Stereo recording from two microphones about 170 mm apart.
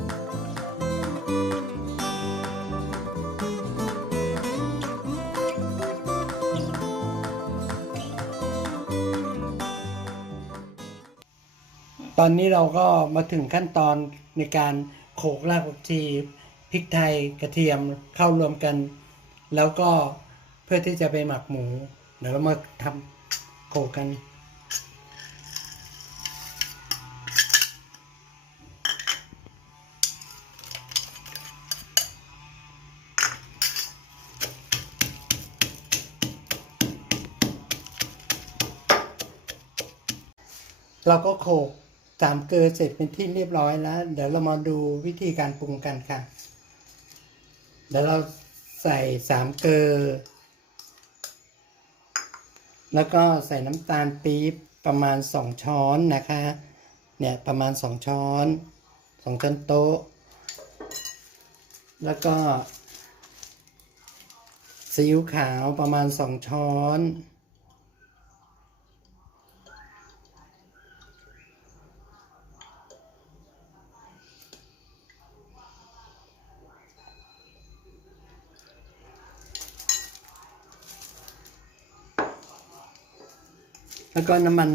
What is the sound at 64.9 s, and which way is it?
Speech, 65° right (ahead or behind).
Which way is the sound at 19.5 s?
50° right (ahead or behind).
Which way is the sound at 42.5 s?
55° right (ahead or behind).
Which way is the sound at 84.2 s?
60° right (ahead or behind).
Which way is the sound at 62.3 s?
65° right (ahead or behind).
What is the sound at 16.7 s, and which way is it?
Speech, 45° right (ahead or behind).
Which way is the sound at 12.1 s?
45° right (ahead or behind).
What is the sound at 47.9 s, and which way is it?
Speech, 55° right (ahead or behind).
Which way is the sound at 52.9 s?
65° right (ahead or behind).